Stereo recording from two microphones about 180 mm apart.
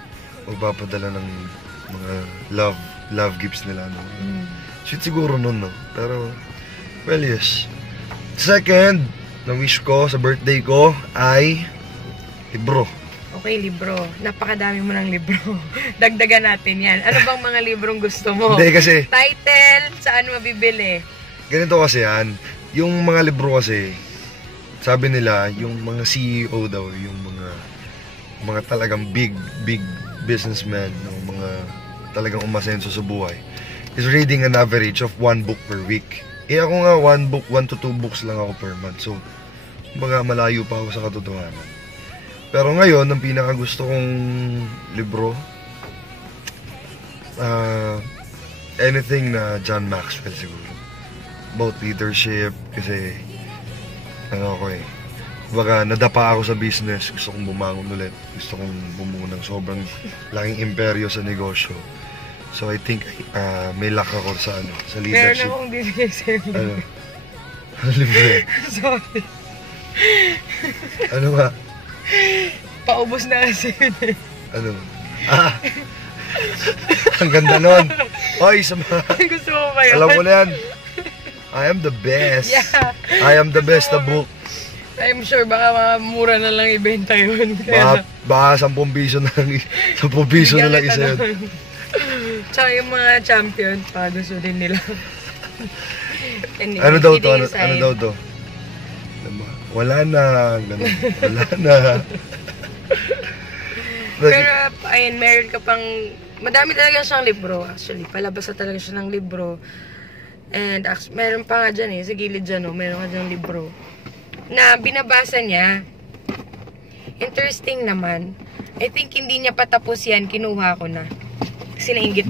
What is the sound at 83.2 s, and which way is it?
A man's voice, 10° right (ahead or behind).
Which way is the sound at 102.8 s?
25° left (ahead or behind).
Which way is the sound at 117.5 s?
25° left (ahead or behind).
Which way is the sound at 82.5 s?
20° left (ahead or behind).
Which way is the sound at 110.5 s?
20° left (ahead or behind).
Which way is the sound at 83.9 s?
35° right (ahead or behind).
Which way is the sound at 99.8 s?
15° right (ahead or behind).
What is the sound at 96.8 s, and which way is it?
A man's voice, 15° right (ahead or behind).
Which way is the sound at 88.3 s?
15° right (ahead or behind).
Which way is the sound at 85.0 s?
20° left (ahead or behind).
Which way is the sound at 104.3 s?
20° left (ahead or behind).